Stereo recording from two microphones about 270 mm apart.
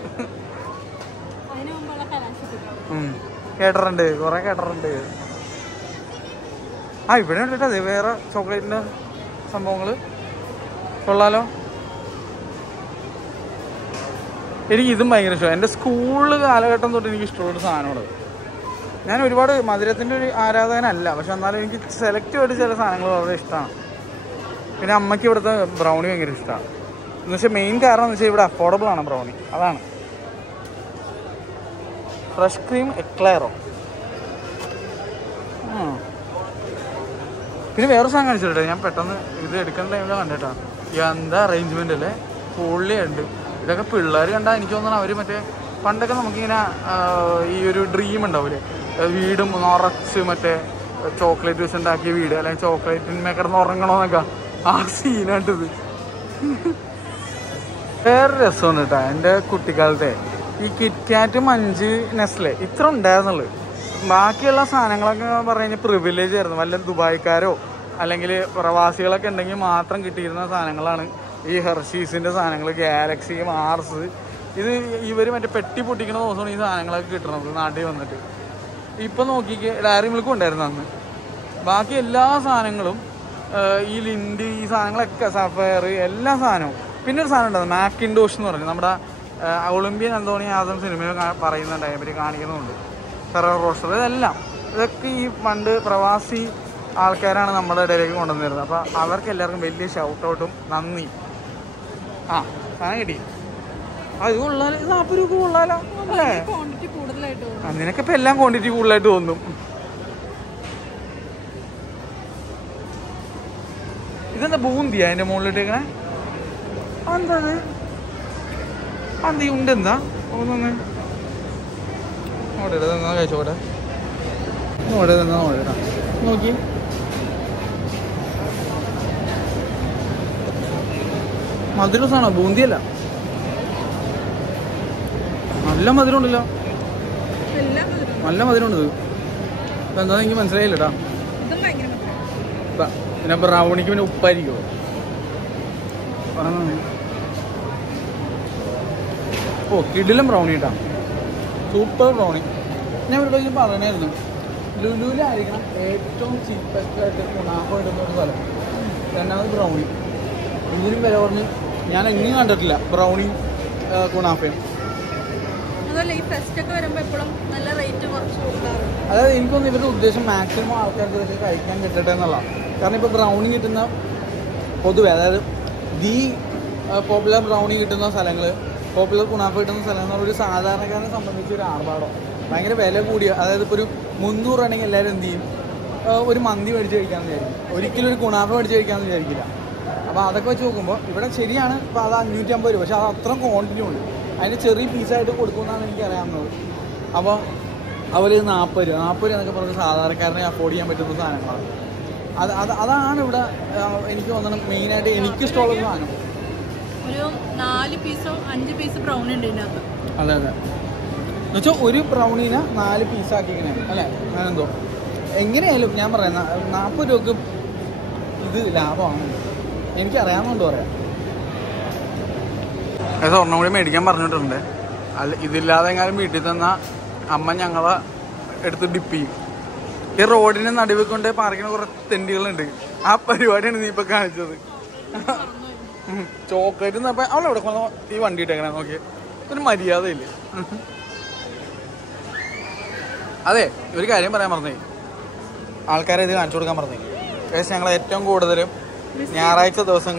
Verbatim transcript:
കേട്ടിട്ടുണ്ട്, കുറെ കേട്ടിട്ടുണ്ട്. ആ ഇവിടെ ഉണ്ടിട്ട് അതെ വേറെ ചോക്ലേറ്റിന്റെ സംഭവങ്ങള് കൊള്ളാലോ. എനിക്ക് ഇതും ഭയങ്കര ഇഷ്ടമാണ്. എൻ്റെ സ്കൂള് കാലഘട്ടം തൊട്ട് എനിക്ക് ഇഷ്ടമുള്ളൊരു സാധനമാണ്. ഞാൻ ഒരുപാട് മധുരത്തിൻ്റെ ഒരു ആരാധകനല്ല, പക്ഷെ എന്നാലും എനിക്ക് സെലക്ട് ചെയ്തിട്ട് ചില സാധനങ്ങൾ വളരെ ഇഷ്ടമാണ്. പിന്നെ അമ്മയ്ക്ക് ഇവിടുത്തെ ബ്രൗണി ഭയങ്കര ഇഷ്ടമാണ്. എന്ന് വെച്ചാൽ മെയിൻ കാരണം എന്ന് വെച്ചാൽ ഇവിടെ അഫോർഡബിൾ ആണ് ബ്രൗണി, അതാണ്. Fresh cream എക്ലെയറോ. ആ പിന്നെ വേറെ സാധനം കാണിച്ചിട്ടെ, ഞാൻ പെട്ടെന്ന് ഇത് എടുക്കേണ്ട ടൈമിൽ കണ്ടിട്ടാ. എന്താ അറേഞ്ച്മെൻ്റ് അല്ലേ, പൊള്ളിയുണ്ട്. ഇതൊക്കെ പിള്ളേർ കണ്ടാൽ എനിക്ക് തോന്നണം അവർ മറ്റേ പണ്ടൊക്കെ നമുക്കിങ്ങനെ ഈ ഒരു ഡ്രീം ഉണ്ടാവില്ലേ, വീടും നിറച്ച് മറ്റേ ചോക്ലേറ്റ് വെച്ച് ഉണ്ടാക്കിയ വീട്, അല്ലെങ്കിൽ ചോക്ലേറ്റിന്മേ കിടന്ന് ഉറങ്ങണമെന്നൊക്കെ, ആ സീനായിട്ടിത്. വേറെ രസമാണ് കേട്ടോ. എൻ്റെ കുട്ടിക്കാലത്തെ ഈ കിറ്റ്കാറ്റ്, മഞ്ച്, നെസ്ലെ ഇത്ര ഉണ്ടായിരുന്നുള്ളു. ബാക്കിയുള്ള സാധനങ്ങളൊക്കെ പറഞ്ഞു കഴിഞ്ഞാൽ പ്രിവിലേജ് ആയിരുന്നു. വല്ല ദുബായ്ക്കാരോ അല്ലെങ്കിൽ പ്രവാസികളൊക്കെ ഉണ്ടെങ്കിൽ മാത്രം കിട്ടിയിരുന്ന സാധനങ്ങളാണ് ഈ ഹെർഷീസിൻ്റെ സാധനങ്ങൾ, ഗാലക്സി, മാർസ്. ഇത് ഇവർ മറ്റേ പെട്ടി പൊട്ടിക്കുന്ന ദിവസമാണ് ഈ സാധനങ്ങളൊക്കെ കിട്ടണത് നാട്ടിൽ വന്നിട്ട്. ഇപ്പം നോക്കിക്ക് ഡയറി മിൽക്കും ഉണ്ടായിരുന്നു അന്ന്. ബാക്കി എല്ലാ സാധനങ്ങളും ഈ ലിൻഡ്, ഈ സാധനങ്ങളൊക്കെ, സഫയർ, എല്ലാ സാധനവും. പിന്നെ ഒരു സാധനം ഉണ്ടായിരുന്നു മാക്കിൻഡോഷ് എന്ന് പറഞ്ഞു, നമ്മുടെ ഒളിമ്പ്യൻ അന്തോണി ആദം സിനിമയിൽ പറയുന്നുണ്ടായി, അവർ കാണിക്കുന്നുണ്ട്. ഫെറോ റോഷർ, ഇതെല്ലാം ഇതൊക്കെ ഈ പണ്ട് പ്രവാസി ആൾക്കാരാണ് നമ്മുടെ ഇടയിലേക്ക് കൊണ്ടുവന്നിരുന്നത്. അപ്പോൾ അവർക്ക് എല്ലാവർക്കും വലിയ ഷൗട്ട് ഔട്ടും നന്ദി. ആ സാധനം കിട്ടി. അത് കൊള്ളാലോ, ഇത് നാൽപ്പത് രൂപ കൊള്ളാലോ അല്ലേ? നിനക്കിപ്പോൾ എല്ലാം ക്വാണ്ടിറ്റി കൂടുതലായിട്ട് തോന്നും. ഇതെന്താ ബൂന്തിയാ അതിൻ്റെ മുകളിലിട്ടേക്കണേ? എന്താ അത്? അന്തി ഉണ്ടെന്താ ഒന്നൊന്ന് നോട്ടെ തന്നാ കഴിച്ചോട്ടെ, നോട്ടെ തന്നാ നോട്ടാ നോക്കി. മധുരസാണോ? ബൂന്തിയല്ല, നല്ല മധുരം ഉണ്ടല്ലോ, നല്ല മധുരം ഉണ്ട്. ഇത് എന്താ എനിക്ക് മനസ്സിലായില്ലട്ടാ. പിന്നെ ബ്രൗണിക്ക് പിന്നെ ഉപ്പായിരിക്കോ? ഓ കിടിലം ബ്രൗണി കേട്ടാ, സൂപ്പർ ബ്രൗണി. ഞാൻ ഇവിടെ പറയണായിരുന്നു, ലുലുവിലായിരിക്കണം ഏറ്റവും ചീപ്പസ്റ്റ് ആയിട്ട് മുനാഫോ ഇടുന്ന ഒരു സ്ഥലം. രണ്ടാമത് ബ്രൗണി. ഇതിനും വില പറഞ്ഞ് ഞാൻ എങ്ങനെയും കണ്ടിട്ടില്ല ബ്രൗണി കുണാഫയും. അതായത് എനിക്കൊന്നും ഇവരുടെ ഉദ്ദേശം മാക്സിമം ആൾക്കാർക്ക് ഇതൊക്കെ കഴിക്കാൻ കിട്ടട്ടെ എന്നുള്ളതാണ്. കാരണം ഇപ്പോൾ ബ്രൗണി കിട്ടുന്ന പൊതുവെ, അതായത് ദി പോപ്പുലർ ബ്രൗണി കിട്ടുന്ന സ്ഥലങ്ങൾ, പോപ്പുലർ കുണാഫ കിട്ടുന്ന സ്ഥലം എന്ന് പറഞ്ഞാൽ ഒരു സാധാരണക്കാരനെ സംബന്ധിച്ച് ഒരു ആർഭാടം, ഭയങ്കര വില കൂടിയ. അതായത് ഇപ്പോൾ ഒരു മുന്നൂറ് രൂപയാണെങ്കിൽ എല്ലാവരും എന്ത് ചെയ്യും, ഒരു മന്തി മേടിച്ച് കഴിക്കാമെന്ന് വിചാരിക്കും, ഒരിക്കലും ഒരു കുണാഫ മേടിച്ച് കഴിക്കാമെന്ന് വിചാരിക്കില്ല. അപ്പോൾ അതൊക്കെ വെച്ച് നോക്കുമ്പോൾ ഇവിടെ ശരിയാണ് ഇപ്പോൾ അത് അഞ്ഞൂറ്റി അമ്പത് രൂപ, പക്ഷെ അത് അത്ര ക്വാണ്ടിറ്റി ഉണ്ട്. അതിന് ചെറിയ പീസായിട്ട് കൊടുക്കുമെന്നാണ് എനിക്കറിയാവുന്നത്. അപ്പോൾ അവർ നാൽപ്പത് രൂപ നാൽപ്പത് രൂപ എന്നൊക്കെ പറഞ്ഞ് സാധാരണക്കാരനെ അഫോർഡ് ചെയ്യാൻ പറ്റുന്ന സാധനങ്ങളാണ്. അത് അത് അതാണ് ഇവിടെ എനിക്ക് തോന്നുന്നത് മെയിനായിട്ട് എനിക്കിഷ്ടമുള്ള സാധനം. ഒരു നാല് പീസോ അഞ്ച് പീസ് ബ്രൗണി ഉണ്ട് ഇതിനകത്ത്. അതെ അതെ, എന്നുവെച്ചാൽ ഒരു ബ്രൗണീനെ നാല് പീസാക്കിക്കണേ അല്ലേ, അങ്ങനെന്തോ. എങ്ങനെയായാലും ഞാൻ പറയാം, നാൽപ്പത് രൂപക്ക് ഇത് ലാഭമാണ്, എനിക്കറിയാമെന്നുകൊണ്ട് പറയാം. സ്വർണ്ണം കൂടി മേടിക്കാൻ പറഞ്ഞിട്ടുണ്ട്. അല്ല ഇതില്ലാതെ എങ്ങാനും വീട്ടിൽ തന്ന അമ്മ ഞങ്ങളെ എടുത്ത് ഡിപ്പ് ചെയ്യും. ഈ റോഡിന് നടുവിൽ കൊണ്ട് പാർക്കുന്ന കുറെ തെണ്ടികളുണ്ട്, ആ പരിപാടിയാണ് നീ ഇപ്പൊ കാണിച്ചത്. ചോക്ലേറ്റ് എന്നപ്പോ അവളെവിടെ ഈ വണ്ടി ഇട്ടേക്കണേ നോക്കി, ഒരു മര്യാദയില്ലേ. അതെ, ഒരു കാര്യം പറയാൻ പറഞ്ഞേ, ആൾക്കാരെ ഇത് കാണിച്ചു കൊടുക്കാൻ പറഞ്ഞേ. ഏകദേശം ഞങ്ങൾ ഏറ്റവും കൂടുതലും ഞായറാഴ്ച ദിവസം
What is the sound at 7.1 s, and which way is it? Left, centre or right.
A man's voice, centre.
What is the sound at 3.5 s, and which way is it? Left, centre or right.
A man's voice, centre.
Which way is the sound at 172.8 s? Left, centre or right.
Centre.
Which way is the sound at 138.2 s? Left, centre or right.
Centre.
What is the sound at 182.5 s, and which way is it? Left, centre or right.
Speech, centre.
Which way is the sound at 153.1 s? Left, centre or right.
Centre.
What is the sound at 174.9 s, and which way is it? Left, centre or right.
Speech, centre.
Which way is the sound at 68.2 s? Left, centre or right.
Centre.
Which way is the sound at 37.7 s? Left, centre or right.
Centre.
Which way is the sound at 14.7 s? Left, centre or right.
Centre.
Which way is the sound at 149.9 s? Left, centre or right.
Centre.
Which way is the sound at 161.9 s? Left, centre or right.
Centre.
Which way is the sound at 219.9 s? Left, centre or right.
Centre.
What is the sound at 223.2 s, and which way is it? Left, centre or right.
Speech, centre.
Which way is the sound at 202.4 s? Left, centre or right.
Centre.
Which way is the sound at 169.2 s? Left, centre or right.
Centre.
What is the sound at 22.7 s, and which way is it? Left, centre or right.
Speech, centre.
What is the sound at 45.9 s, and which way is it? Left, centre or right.
Speech, centre.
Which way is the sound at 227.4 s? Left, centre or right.
Centre.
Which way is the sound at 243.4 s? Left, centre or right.
Centre.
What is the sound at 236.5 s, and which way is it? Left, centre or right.
Speech, centre.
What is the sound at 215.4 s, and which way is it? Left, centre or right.
Speech, centre.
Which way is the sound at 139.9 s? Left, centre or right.
Centre.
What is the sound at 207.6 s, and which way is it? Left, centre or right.
Speech, centre.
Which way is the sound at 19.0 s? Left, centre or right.
Centre.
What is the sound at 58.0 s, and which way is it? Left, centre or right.
Speech, centre.